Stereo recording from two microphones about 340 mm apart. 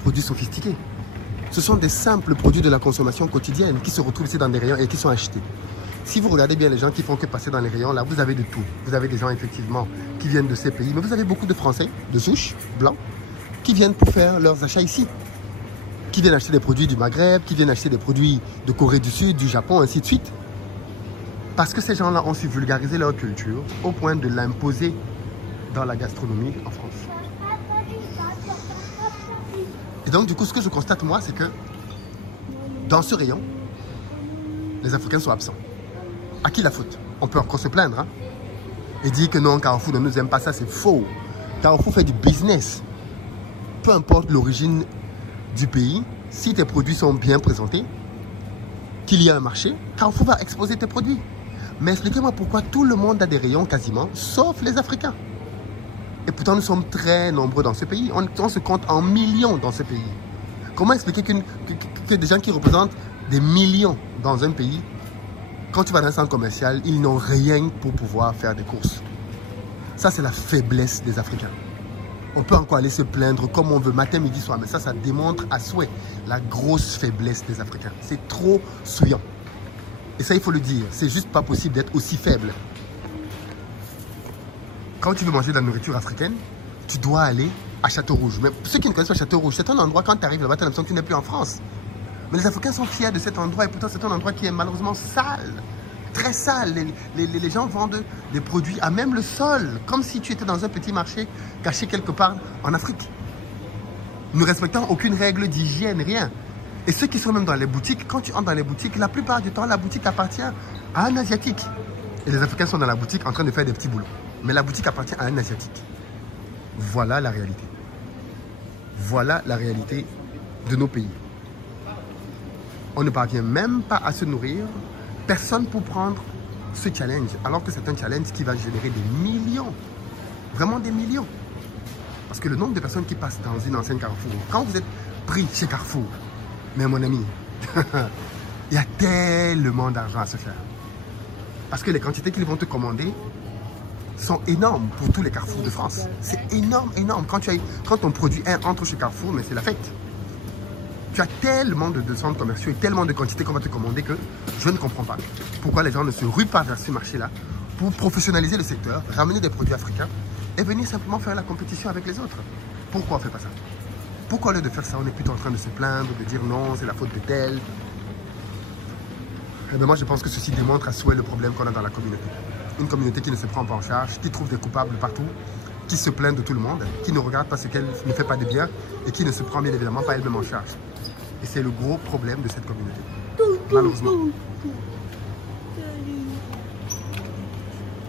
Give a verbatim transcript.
Produits sophistiqués. Ce sont des simples produits de la consommation quotidienne qui se retrouvent ici dans des rayons et qui sont achetés. Si vous regardez bien les gens qui font que passer dans les rayons, là, vous avez de tout. Vous avez des gens, effectivement, qui viennent de ces pays. Mais vous avez beaucoup de Français, de souche, blancs, qui viennent pour faire leurs achats ici. Qui viennent acheter des produits du Maghreb, qui viennent acheter des produits de Corée du Sud, du Japon, ainsi de suite. Parce que ces gens-là ont su vulgariser leur culture au point de l'imposer dans la gastronomie en France. Et donc, du coup, ce que je constate, moi, c'est que dans ce rayon, les Africains sont absents. À qui la faute? On peut encore se plaindre, hein? Et dire que non, Carrefour ne nous aime pas, ça c'est faux. Carrefour fait du business. Peu importe l'origine du pays, si tes produits sont bien présentés, qu'il y a un marché, Carrefour va exposer tes produits. Mais expliquez-moi pourquoi tout le monde a des rayons quasiment, sauf les Africains. Et pourtant, nous sommes très nombreux dans ce pays. On, on se compte en millions dans ce pays. Comment expliquer qu'une, que, que des gens qui représentent des millions dans un pays, quand tu vas dans un centre commercial, ils n'ont rien pour pouvoir faire des courses? Ça, c'est la faiblesse des Africains. On peut encore aller se plaindre comme on veut, matin, midi, soir. Mais ça, ça démontre à souhait la grosse faiblesse des Africains. C'est trop souillant. Et ça, il faut le dire. C'est juste pas possible d'être aussi faible. Quand tu veux manger de la nourriture africaine, tu dois aller à Château-Rouge. Mais ceux qui ne connaissent pas Château-Rouge, c'est un endroit, quand tu arrives là-bas, tu as l'impression que tu n'es plus en France. Mais les Africains sont fiers de cet endroit et pourtant c'est un endroit qui est malheureusement sale. Très sale. Les, les, les gens vendent des produits à même le sol, comme si tu étais dans un petit marché caché quelque part en Afrique. Ne respectant aucune règle d'hygiène, rien. Et ceux qui sont même dans les boutiques, quand tu entres dans les boutiques, la plupart du temps, la boutique appartient à un Asiatique. Et les Africains sont dans la boutique en train de faire des petits boulots. Mais la boutique appartient à un Asiatique. Voilà la réalité. Voilà la réalité de nos pays. On ne parvient même pas à se nourrir. Personne pour prendre ce challenge. Alors que c'est un challenge qui va générer des millions. Vraiment des millions. Parce que le nombre de personnes qui passent dans une enseigne Carrefour, quand vous êtes pris chez Carrefour, mais mon ami, il y a tellement d'argent à se faire. Parce que les quantités qu'ils vont te commander sont énormes pour tous les Carrefours de France. C'est énorme, énorme. Quand, tu as, quand ton produit entre chez Carrefour, mais c'est la fête. Tu as tellement de, de centres commerciaux et tellement de quantités qu'on va te commander que je ne comprends pas pourquoi les gens ne se ruent pas vers ce marché-là pour professionnaliser le secteur, ramener des produits africains et venir simplement faire la compétition avec les autres. Pourquoi on ne fait pas ça? Pourquoi au lieu de faire ça, on est plutôt en train de se plaindre, de dire non, c'est la faute de tel? Et bien moi, je pense que ceci démontre à souhait le problème qu'on a dans la communauté. Une communauté qui ne se prend pas en charge, qui trouve des coupables partout, qui se plaint de tout le monde, qui ne regarde pas ce qu'elle ne fait pas de bien et qui ne se prend bien évidemment pas elle-même en charge. Et c'est le gros problème de cette communauté, malheureusement.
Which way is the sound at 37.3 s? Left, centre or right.
Centre.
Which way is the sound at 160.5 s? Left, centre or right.
Centre.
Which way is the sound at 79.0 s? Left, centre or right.
Right.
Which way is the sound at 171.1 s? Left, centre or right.
Right.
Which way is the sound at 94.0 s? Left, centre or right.
Centre.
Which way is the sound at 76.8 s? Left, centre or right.
Centre.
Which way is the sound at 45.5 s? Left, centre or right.
Centre.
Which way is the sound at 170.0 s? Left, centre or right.
Centre.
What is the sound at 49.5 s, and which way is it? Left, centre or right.
Speech, centre.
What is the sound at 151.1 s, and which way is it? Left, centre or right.
Speech, centre.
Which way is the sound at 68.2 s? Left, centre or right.
Right.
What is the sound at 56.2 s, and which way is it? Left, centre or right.
Speech, centre.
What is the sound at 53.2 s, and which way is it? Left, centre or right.
Speech, centre.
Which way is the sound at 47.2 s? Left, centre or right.
Centre.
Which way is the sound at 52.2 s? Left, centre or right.
Right.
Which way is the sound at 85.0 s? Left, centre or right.
Centre.